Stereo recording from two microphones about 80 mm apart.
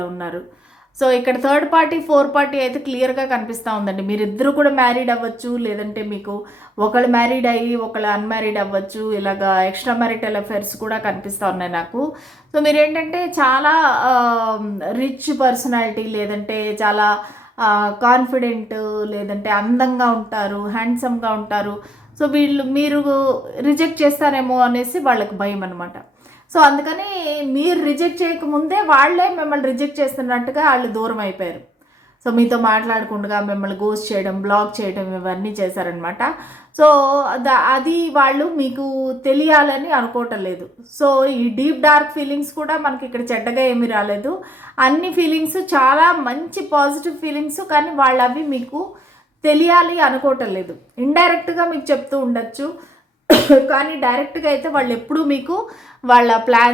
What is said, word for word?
ఉన్నారు. సో ఇక్కడ third party four party అయితే క్లియర్గా కనిపిస్తూ ఉందండి. మీరిద్దరు కూడా మ్యారీడ్ అవ్వచ్చు, లేదంటే మీకు ఒకళ్ళు మ్యారీడ్ అయ్యి ఒకళ్ళు అన్మ్యారీడ్ అవ్వచ్చు. ఇలాగా ఎక్స్ట్రా మ్యారిటల్ అఫైర్స్ కూడా కనిపిస్తూ ఉన్నాయి నాకు. సో మీరేంటంటే చాలా రిచ్ పర్సనాలిటీ, లేదంటే చాలా కాన్ఫిడెంట్, లేదంటే అందంగా ఉంటారు, హ్యాండ్సమ్గా ఉంటారు. సో వీళ్ళు మీరు రిజెక్ట్ చేస్తారేమో అనేసి వాళ్ళకి భయం అనమాట. సో అందుకని మీరు రిజెక్ట్ చేయకముందే వాళ్ళే మిమ్మల్ని రిజెక్ట్ చేస్తున్నట్టుగా వాళ్ళు దూరం అయిపోయారు. సో మీతో మాట్లాడకుండా మిమ్మల్ని గోస్ట్ చేయడం, బ్లాక్ చేయడం ఇవన్నీ చేశారనమాట. సో అది వాళ్ళు మీకు తెలియాలని అనుకోవటం లేదు. సో ఈ డీప్ డార్క్ ఫీలింగ్స్ కూడా మనకి ఇక్కడ చెడ్డగా ఏమీ రాలేదు. అన్ని ఫీలింగ్స్ చాలా మంచి పాజిటివ్ ఫీలింగ్స్, కానీ వాళ్ళు అవి మీకు తెలియాలి అనుకోవటం లేదు. ఇండైరెక్ట్గా మీకు చెప్తూ ఉండొచ్చు, కానీ డైరెక్ట్గా అయితే వాళ్ళు ఎప్పుడూ మీకు వాళ్ళ ప్లాన్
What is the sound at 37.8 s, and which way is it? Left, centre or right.
A woman's voice, right.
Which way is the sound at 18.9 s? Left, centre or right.
Right.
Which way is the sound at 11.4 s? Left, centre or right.
Centre.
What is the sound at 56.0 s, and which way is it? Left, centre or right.
A woman's voice, centre.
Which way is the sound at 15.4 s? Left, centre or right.
Right.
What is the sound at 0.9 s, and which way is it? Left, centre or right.
A woman's voice, centre.